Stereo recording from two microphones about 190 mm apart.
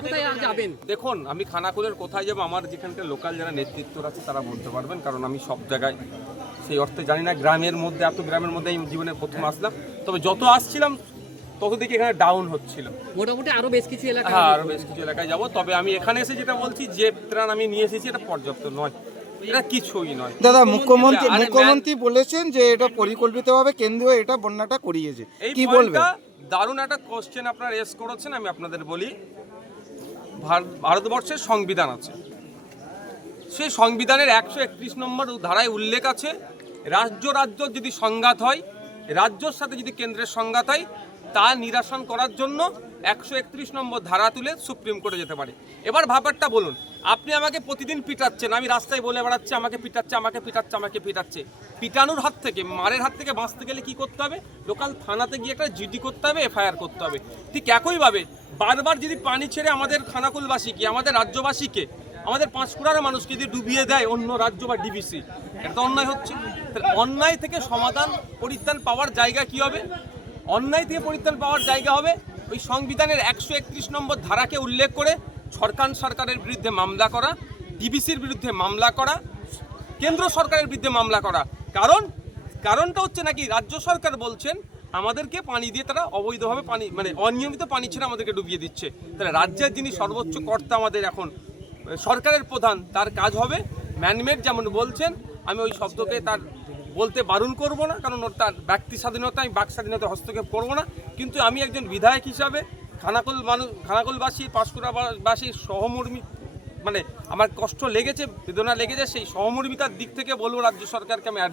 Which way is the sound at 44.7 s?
Centre (ahead or behind).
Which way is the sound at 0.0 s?
55° right (ahead or behind).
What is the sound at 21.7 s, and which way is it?
Speech, 35° right (ahead or behind).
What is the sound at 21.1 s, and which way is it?
Speech, 5° right (ahead or behind).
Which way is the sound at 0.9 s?
10° right (ahead or behind).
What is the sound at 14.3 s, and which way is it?
A man's voice, 10° right (ahead or behind).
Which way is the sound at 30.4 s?
5° right (ahead or behind).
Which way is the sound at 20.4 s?
30° right (ahead or behind).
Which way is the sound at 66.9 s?
10° right (ahead or behind).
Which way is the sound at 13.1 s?
55° right (ahead or behind).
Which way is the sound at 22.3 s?
30° right (ahead or behind).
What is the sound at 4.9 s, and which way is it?
A man's voice, 10° right (ahead or behind).